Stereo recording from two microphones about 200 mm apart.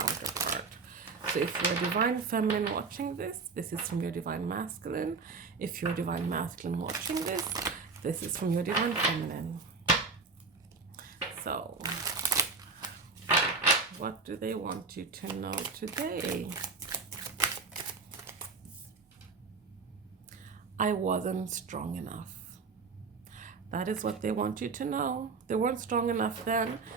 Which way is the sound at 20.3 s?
40° right (ahead or behind).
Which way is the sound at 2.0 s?
45° right (ahead or behind).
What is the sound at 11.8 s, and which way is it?
Crumpling, 15° right (ahead or behind).